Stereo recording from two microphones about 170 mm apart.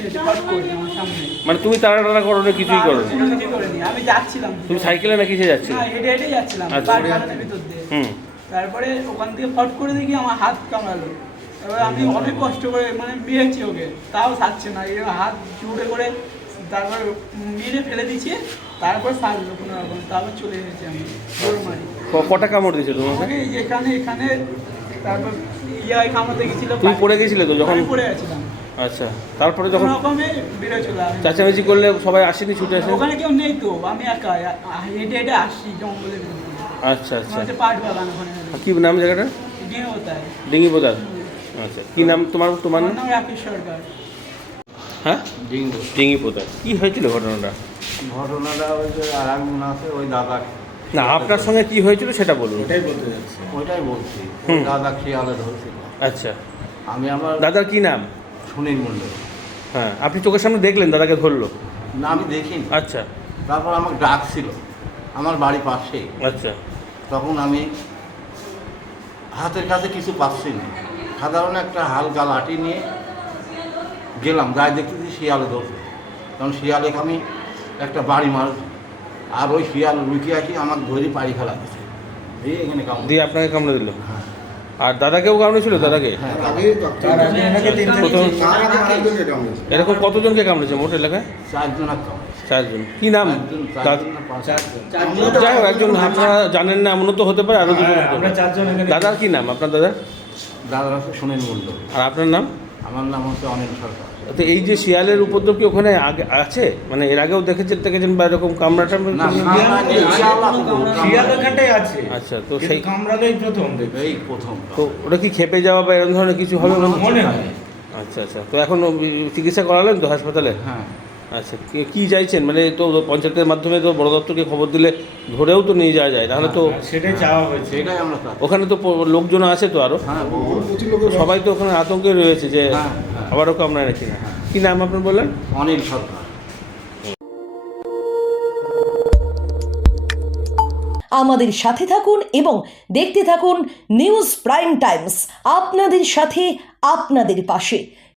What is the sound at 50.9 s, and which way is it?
A man's voice, 15° left (ahead or behind).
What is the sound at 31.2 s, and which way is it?
A man's voice, 20° left (ahead or behind).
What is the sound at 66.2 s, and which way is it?
A man's voice, 15° left (ahead or behind).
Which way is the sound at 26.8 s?
20° left (ahead or behind).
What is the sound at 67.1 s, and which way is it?
A man's voice, centre (ahead or behind).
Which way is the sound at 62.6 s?
15° left (ahead or behind).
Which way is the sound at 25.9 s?
10° right (ahead or behind).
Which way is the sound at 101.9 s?
25° left (ahead or behind).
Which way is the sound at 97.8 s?
80° left.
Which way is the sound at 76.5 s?
Centre (ahead or behind).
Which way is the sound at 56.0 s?
15° left (ahead or behind).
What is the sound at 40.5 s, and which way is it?
A man's voice, 25° left (ahead or behind).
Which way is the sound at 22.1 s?
20° left (ahead or behind).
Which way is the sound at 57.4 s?
20° left (ahead or behind).